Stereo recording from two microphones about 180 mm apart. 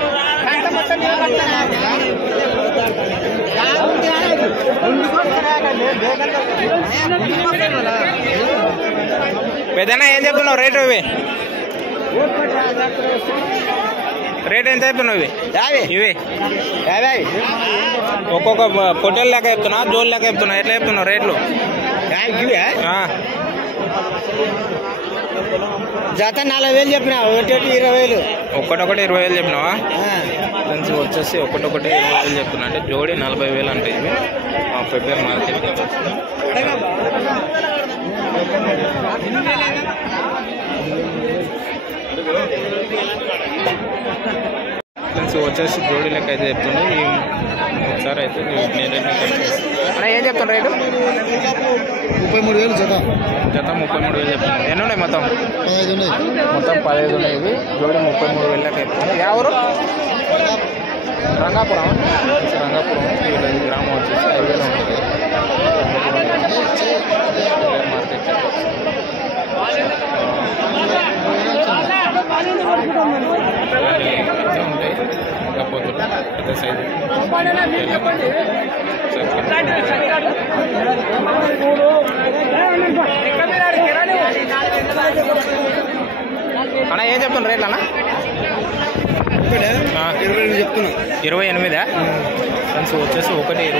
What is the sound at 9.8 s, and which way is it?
A man's voice, 5° left (ahead or behind).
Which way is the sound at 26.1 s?
60° left (ahead or behind).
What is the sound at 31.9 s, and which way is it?
A man's voice, 35° left (ahead or behind).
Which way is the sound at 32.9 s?
5° left (ahead or behind).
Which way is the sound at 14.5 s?
10° left (ahead or behind).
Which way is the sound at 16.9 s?
70° left (ahead or behind).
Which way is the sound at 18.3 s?
35° left (ahead or behind).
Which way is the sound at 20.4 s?
15° left (ahead or behind).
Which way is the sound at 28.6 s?
10° left (ahead or behind).